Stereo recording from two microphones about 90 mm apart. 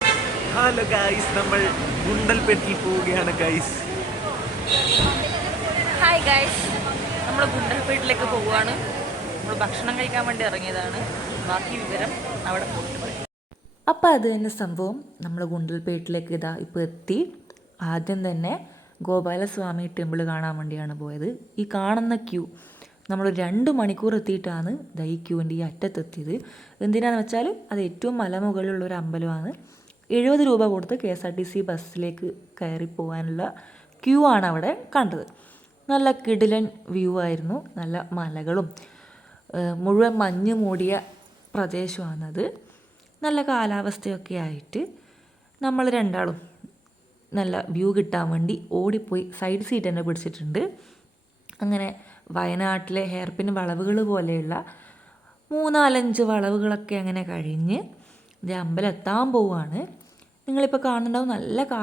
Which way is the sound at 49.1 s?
20° left (ahead or behind).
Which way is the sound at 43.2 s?
Centre (ahead or behind).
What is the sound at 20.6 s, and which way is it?
Speech, 20° left (ahead or behind).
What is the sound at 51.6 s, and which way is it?
A woman's voice, 20° left (ahead or behind).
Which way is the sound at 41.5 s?
5° left (ahead or behind).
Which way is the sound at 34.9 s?
Centre (ahead or behind).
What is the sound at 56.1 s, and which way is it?
A woman's voice, 15° right (ahead or behind).